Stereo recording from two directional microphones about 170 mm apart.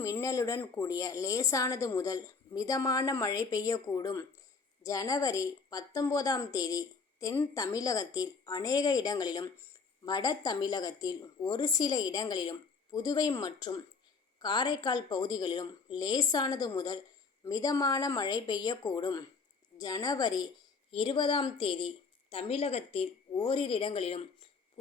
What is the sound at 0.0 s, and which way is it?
A woman's voice, 20° left (ahead or behind).